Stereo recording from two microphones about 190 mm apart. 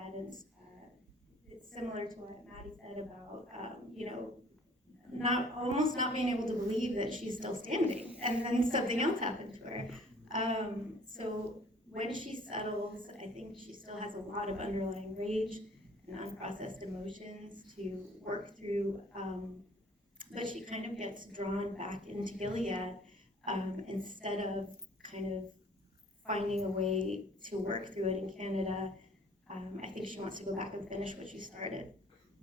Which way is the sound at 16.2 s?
40° right (ahead or behind).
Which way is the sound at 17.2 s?
25° right (ahead or behind).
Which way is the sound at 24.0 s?
45° right (ahead or behind).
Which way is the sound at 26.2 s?
35° right (ahead or behind).